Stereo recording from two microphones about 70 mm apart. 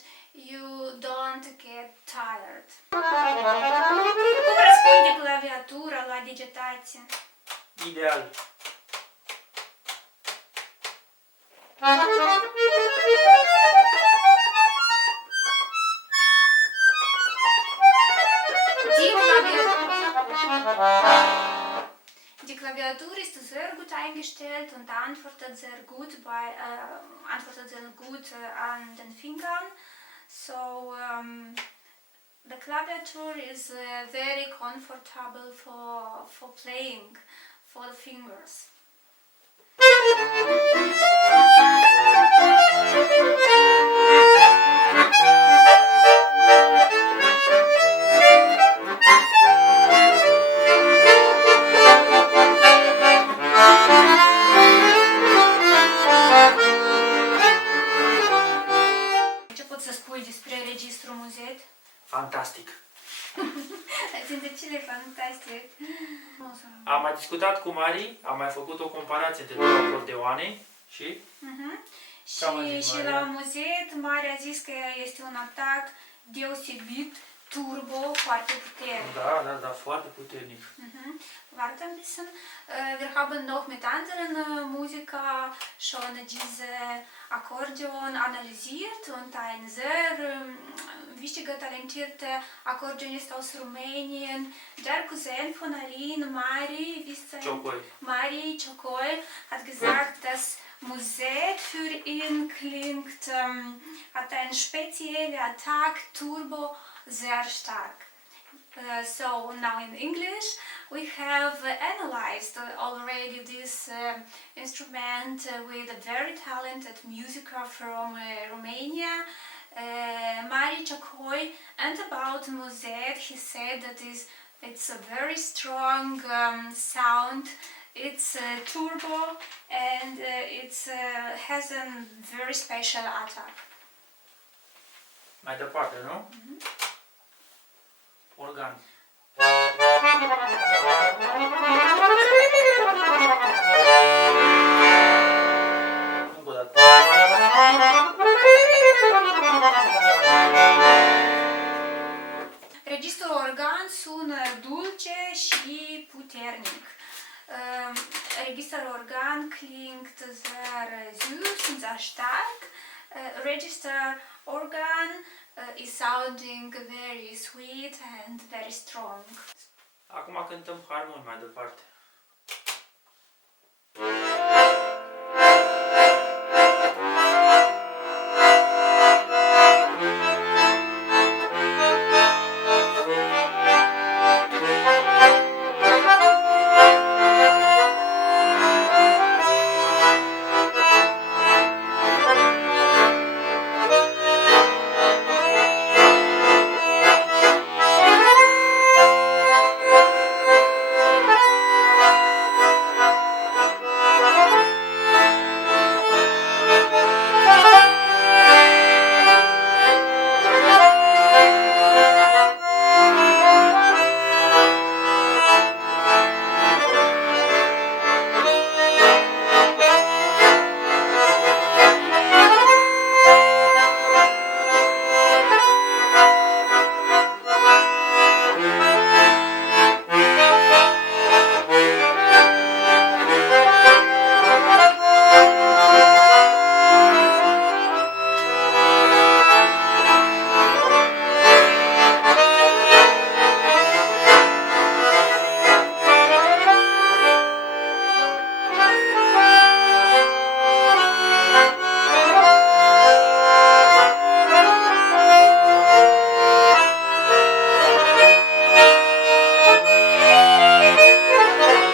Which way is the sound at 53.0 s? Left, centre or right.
Centre.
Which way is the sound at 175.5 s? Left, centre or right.
Right.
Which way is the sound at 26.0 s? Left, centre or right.
Centre.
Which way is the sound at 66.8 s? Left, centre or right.
Centre.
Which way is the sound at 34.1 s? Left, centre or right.
Centre.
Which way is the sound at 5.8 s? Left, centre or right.
Centre.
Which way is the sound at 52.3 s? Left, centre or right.
Centre.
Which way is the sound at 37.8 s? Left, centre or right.
Centre.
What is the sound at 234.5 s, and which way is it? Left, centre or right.
Accordion, centre.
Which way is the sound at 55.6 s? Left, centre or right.
Centre.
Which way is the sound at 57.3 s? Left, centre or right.
Centre.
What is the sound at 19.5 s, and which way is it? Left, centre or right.
Music, centre.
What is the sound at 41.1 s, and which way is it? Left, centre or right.
Music, centre.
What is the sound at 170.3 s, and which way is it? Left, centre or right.
Speech, centre.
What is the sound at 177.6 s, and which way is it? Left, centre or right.
Music, centre.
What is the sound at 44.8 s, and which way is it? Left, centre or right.
Accordion, centre.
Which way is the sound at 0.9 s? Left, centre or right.
Centre.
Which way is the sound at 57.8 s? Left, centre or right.
Left.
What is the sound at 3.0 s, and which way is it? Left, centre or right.
Music, centre.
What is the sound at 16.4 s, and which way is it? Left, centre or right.
Music, centre.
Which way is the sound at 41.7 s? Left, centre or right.
Centre.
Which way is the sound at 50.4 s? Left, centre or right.
Centre.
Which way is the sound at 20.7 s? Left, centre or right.
Centre.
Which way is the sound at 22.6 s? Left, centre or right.
Centre.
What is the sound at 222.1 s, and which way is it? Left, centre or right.
Accordion, centre.